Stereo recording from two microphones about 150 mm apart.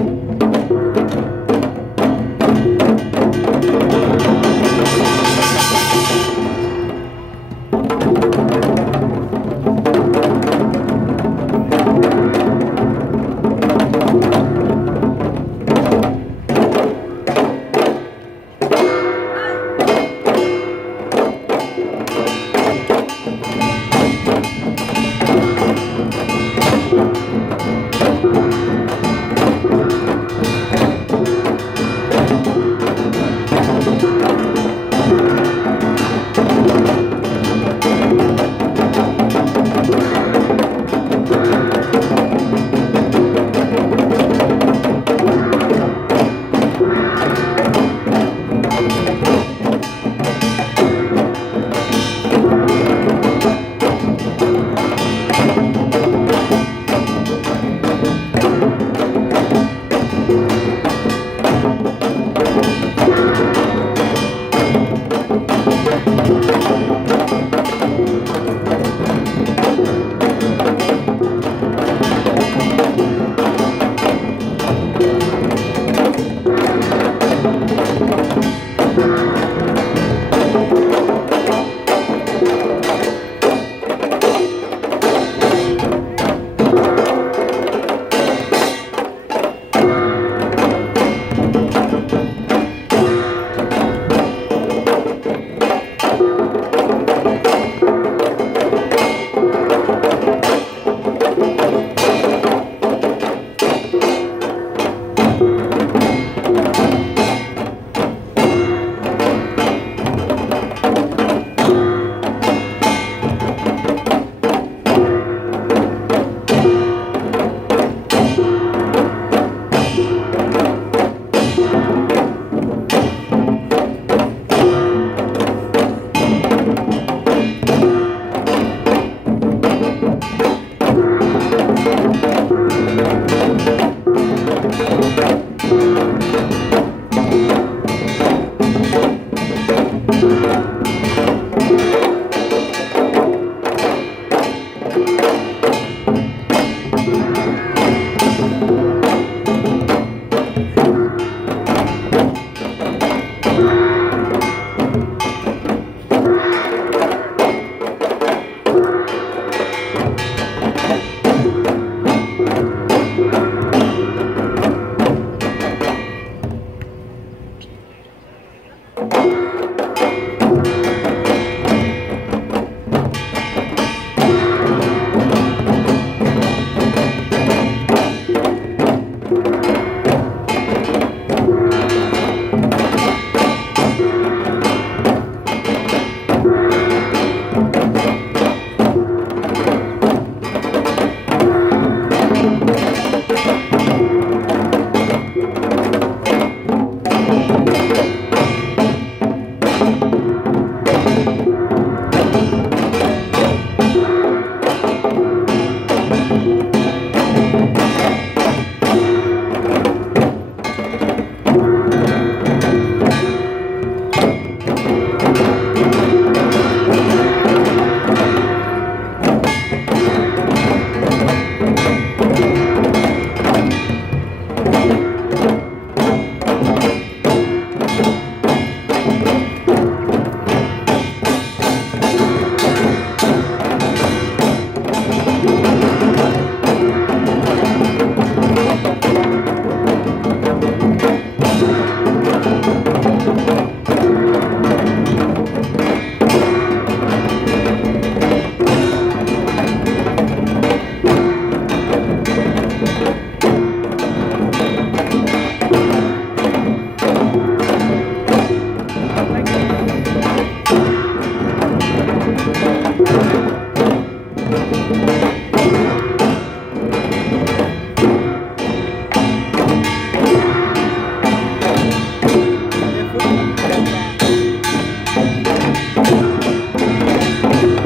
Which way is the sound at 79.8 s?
Centre (ahead or behind).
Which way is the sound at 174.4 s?
20° left (ahead or behind).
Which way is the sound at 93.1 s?
25° left (ahead or behind).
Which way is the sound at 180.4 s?
Centre (ahead or behind).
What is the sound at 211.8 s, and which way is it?
Music, centre (ahead or behind).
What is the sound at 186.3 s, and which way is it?
Music, 20° left (ahead or behind).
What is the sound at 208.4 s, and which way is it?
Music, centre (ahead or behind).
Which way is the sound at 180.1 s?
15° left (ahead or behind).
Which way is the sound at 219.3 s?
5° right (ahead or behind).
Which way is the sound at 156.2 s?
20° left (ahead or behind).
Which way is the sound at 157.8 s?
10° right (ahead or behind).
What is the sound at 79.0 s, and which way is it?
Music, 25° left (ahead or behind).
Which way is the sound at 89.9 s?
20° left (ahead or behind).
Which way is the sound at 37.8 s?
Centre (ahead or behind).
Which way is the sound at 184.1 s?
20° left (ahead or behind).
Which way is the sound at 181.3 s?
15° left (ahead or behind).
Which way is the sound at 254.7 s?
Centre (ahead or behind).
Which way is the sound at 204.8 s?
5° left (ahead or behind).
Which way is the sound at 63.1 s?
20° left (ahead or behind).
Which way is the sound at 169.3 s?
20° left (ahead or behind).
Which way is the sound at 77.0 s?
Centre (ahead or behind).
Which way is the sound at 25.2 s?
5° left (ahead or behind).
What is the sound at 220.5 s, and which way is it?
Music, centre (ahead or behind).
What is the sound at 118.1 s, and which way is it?
Music, centre (ahead or behind).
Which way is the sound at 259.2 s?
Centre (ahead or behind).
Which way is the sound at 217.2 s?
20° left (ahead or behind).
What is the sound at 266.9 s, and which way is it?
Music, 5° left (ahead or behind).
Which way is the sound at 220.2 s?
20° left (ahead or behind).